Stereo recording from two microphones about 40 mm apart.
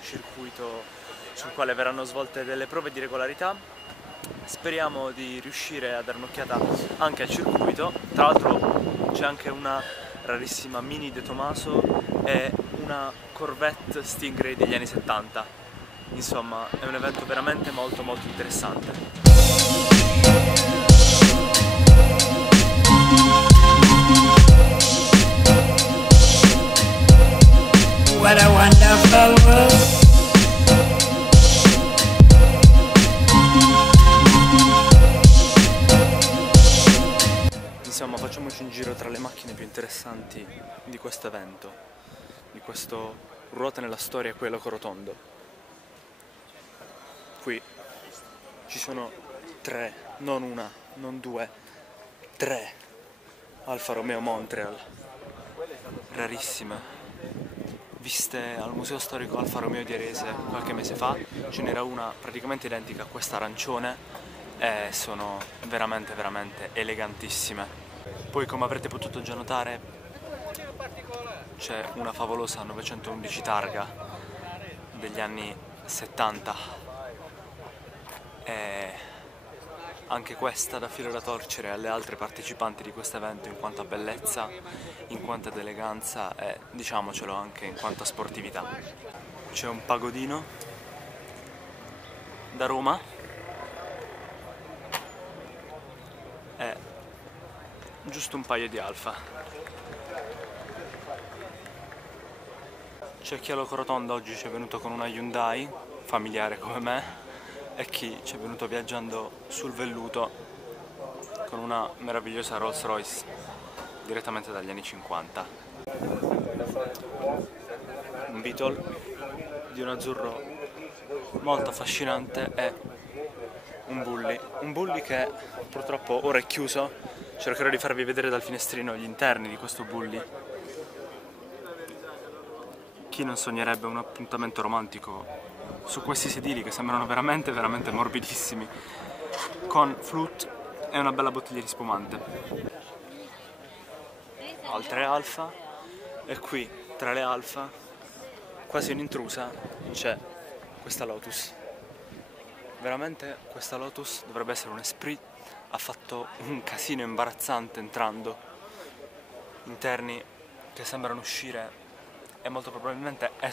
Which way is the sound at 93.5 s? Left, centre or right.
Left.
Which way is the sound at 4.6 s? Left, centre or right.
Centre.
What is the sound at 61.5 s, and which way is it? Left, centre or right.
Speech, centre.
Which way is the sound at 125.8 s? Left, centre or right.
Centre.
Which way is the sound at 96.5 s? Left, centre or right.
Centre.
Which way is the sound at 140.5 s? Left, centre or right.
Right.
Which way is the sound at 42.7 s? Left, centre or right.
Centre.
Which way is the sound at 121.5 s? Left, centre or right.
Centre.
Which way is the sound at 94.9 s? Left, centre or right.
Left.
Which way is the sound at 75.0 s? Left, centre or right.
Centre.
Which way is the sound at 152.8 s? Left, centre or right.
Centre.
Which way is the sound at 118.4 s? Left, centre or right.
Centre.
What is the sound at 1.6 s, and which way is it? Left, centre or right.
Speech, centre.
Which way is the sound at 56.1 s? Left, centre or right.
Centre.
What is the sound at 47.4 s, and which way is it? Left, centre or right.
Speech, centre.